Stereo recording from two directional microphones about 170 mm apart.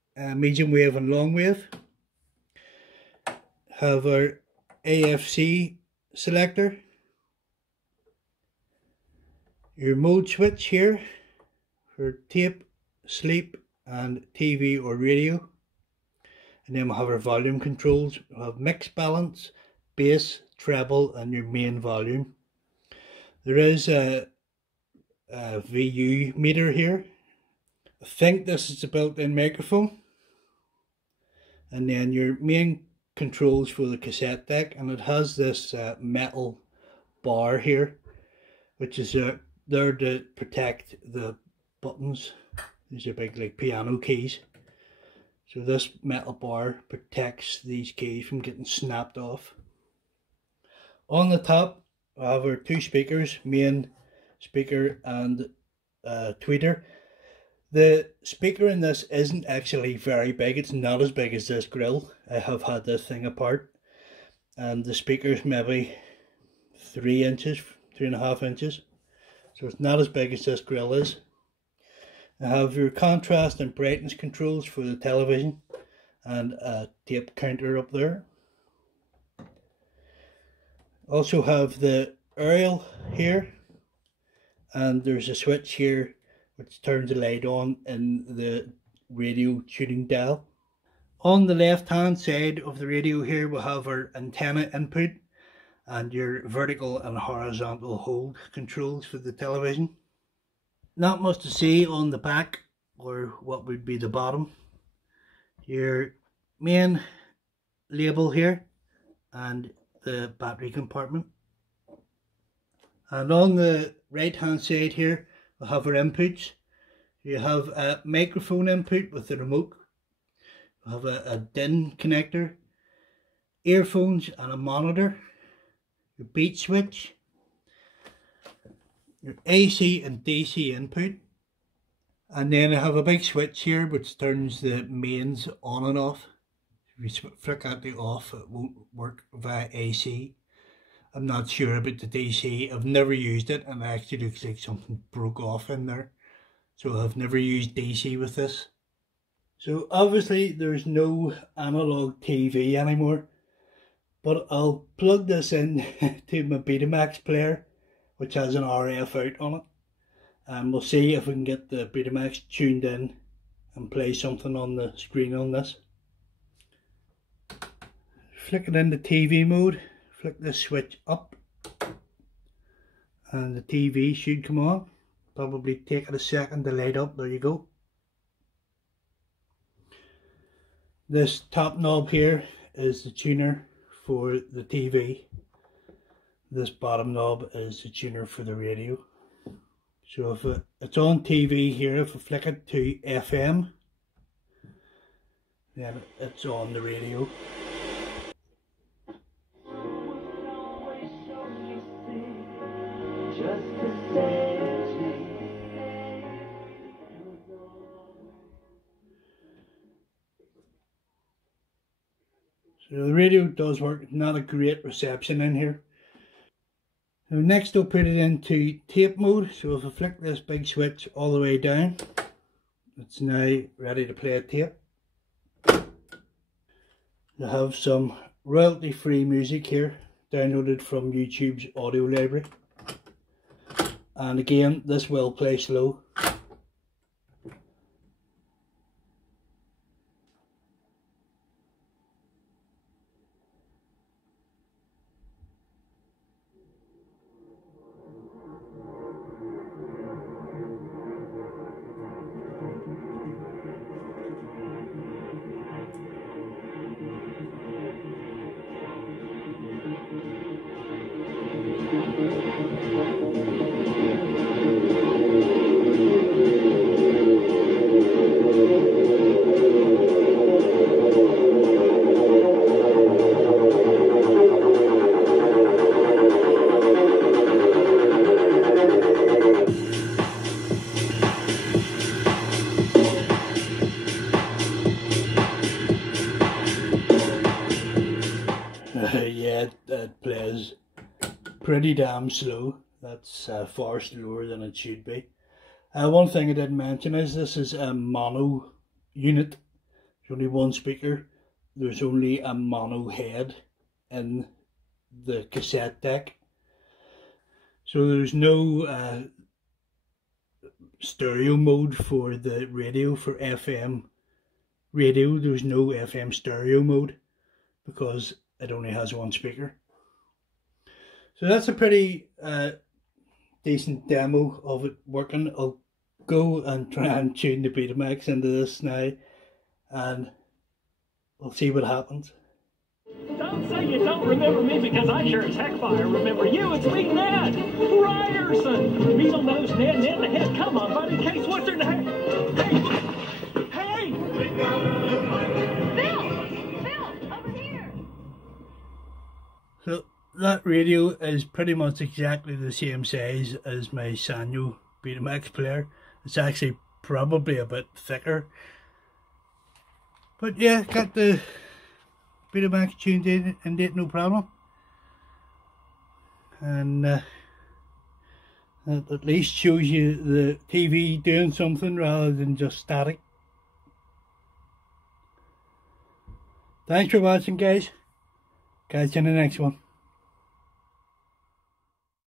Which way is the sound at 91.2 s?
Centre (ahead or behind).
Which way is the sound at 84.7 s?
50° right (ahead or behind).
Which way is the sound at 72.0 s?
50° right (ahead or behind).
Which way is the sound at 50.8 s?
50° right (ahead or behind).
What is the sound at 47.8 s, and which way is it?
Speech, 30° right (ahead or behind).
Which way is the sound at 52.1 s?
45° right (ahead or behind).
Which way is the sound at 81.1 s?
50° right (ahead or behind).